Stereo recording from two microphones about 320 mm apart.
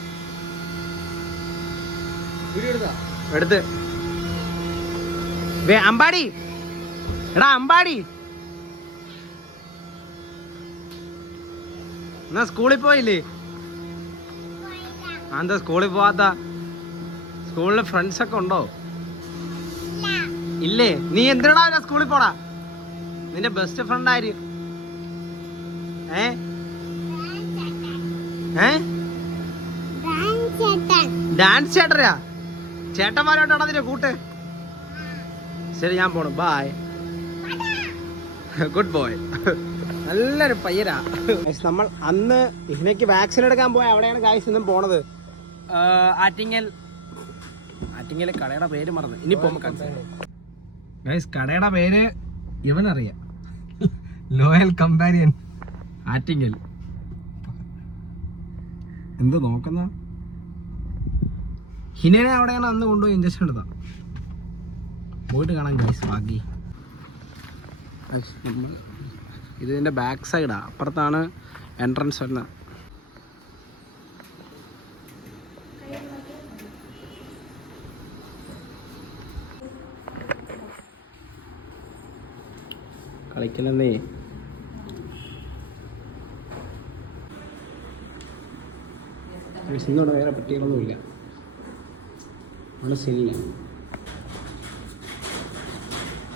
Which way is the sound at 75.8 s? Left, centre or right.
Centre.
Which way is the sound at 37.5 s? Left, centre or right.
Centre.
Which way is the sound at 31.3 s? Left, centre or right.
Centre.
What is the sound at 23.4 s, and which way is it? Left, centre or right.
Speech, centre.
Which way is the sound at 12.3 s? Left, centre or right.
Centre.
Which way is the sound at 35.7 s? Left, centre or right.
Centre.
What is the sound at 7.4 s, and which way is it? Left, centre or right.
Speech, centre.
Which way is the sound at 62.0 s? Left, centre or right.
Centre.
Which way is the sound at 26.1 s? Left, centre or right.
Centre.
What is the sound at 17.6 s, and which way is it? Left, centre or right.
Speech, centre.